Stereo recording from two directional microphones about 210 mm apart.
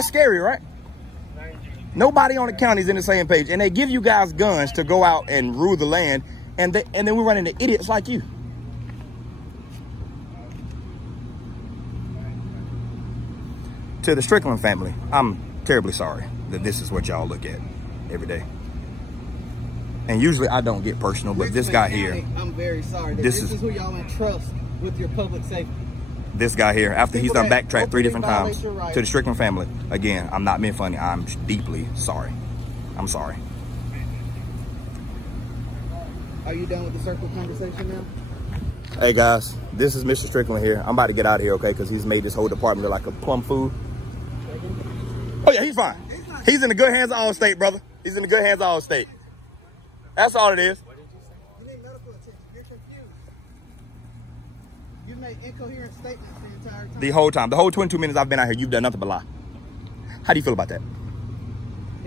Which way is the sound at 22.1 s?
50° right (ahead or behind).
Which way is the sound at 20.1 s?
10° right (ahead or behind).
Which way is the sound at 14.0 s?
15° right (ahead or behind).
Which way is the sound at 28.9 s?
10° right (ahead or behind).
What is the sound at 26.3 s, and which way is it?
Speech, 10° right (ahead or behind).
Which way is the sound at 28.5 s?
30° right (ahead or behind).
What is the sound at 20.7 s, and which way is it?
Speech, 25° right (ahead or behind).